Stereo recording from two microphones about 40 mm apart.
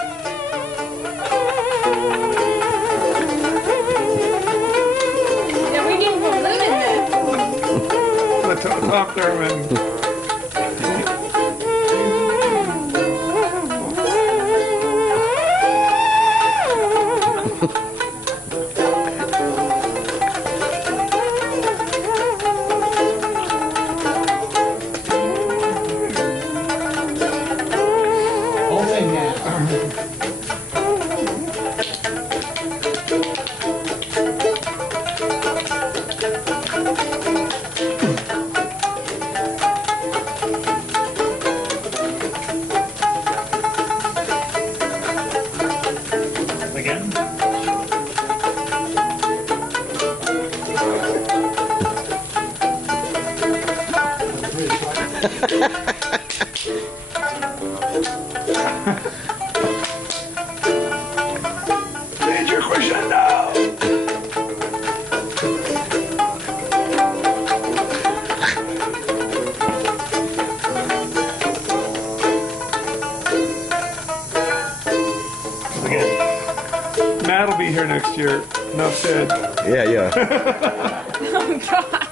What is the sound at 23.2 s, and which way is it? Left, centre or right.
Music, centre.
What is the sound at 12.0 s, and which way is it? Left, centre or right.
Music, right.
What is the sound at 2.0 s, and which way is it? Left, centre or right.
Music, centre.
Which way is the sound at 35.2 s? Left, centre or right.
Centre.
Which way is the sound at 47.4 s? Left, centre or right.
Centre.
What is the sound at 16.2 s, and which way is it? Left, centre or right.
Music, centre.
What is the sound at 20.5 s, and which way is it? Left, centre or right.
Music, centre.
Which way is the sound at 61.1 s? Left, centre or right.
Centre.